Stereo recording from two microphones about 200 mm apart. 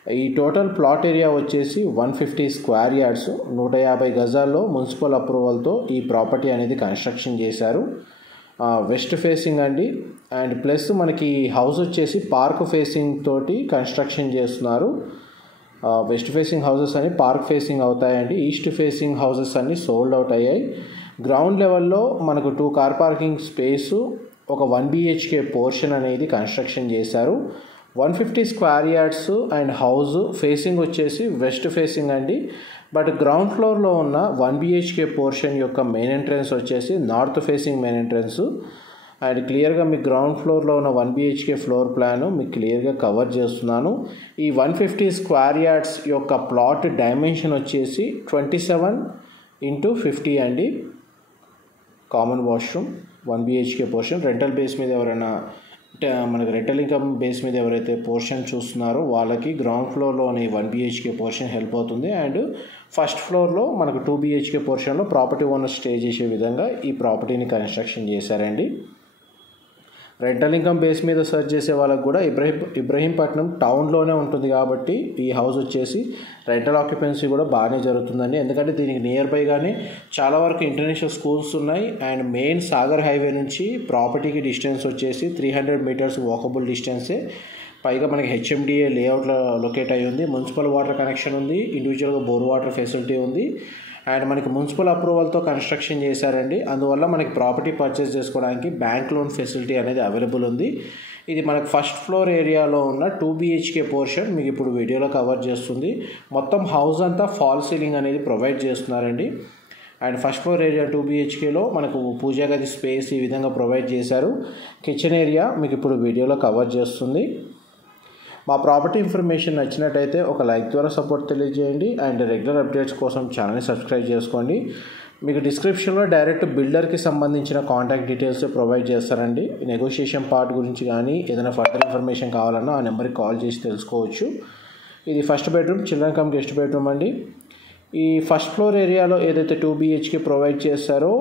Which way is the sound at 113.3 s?
30° left (ahead or behind).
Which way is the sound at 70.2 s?
20° left (ahead or behind).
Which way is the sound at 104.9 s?
25° left (ahead or behind).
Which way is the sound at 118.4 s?
25° left (ahead or behind).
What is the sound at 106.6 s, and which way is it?
Speech, 25° left (ahead or behind).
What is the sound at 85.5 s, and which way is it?
Speech, 30° left (ahead or behind).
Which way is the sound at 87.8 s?
30° left (ahead or behind).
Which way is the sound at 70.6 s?
20° left (ahead or behind).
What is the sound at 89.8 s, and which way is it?
Speech, 30° left (ahead or behind).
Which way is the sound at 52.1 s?
20° left (ahead or behind).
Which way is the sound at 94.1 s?
30° left (ahead or behind).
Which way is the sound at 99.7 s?
30° left (ahead or behind).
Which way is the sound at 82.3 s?
5° right (ahead or behind).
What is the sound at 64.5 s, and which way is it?
Speech, 20° left (ahead or behind).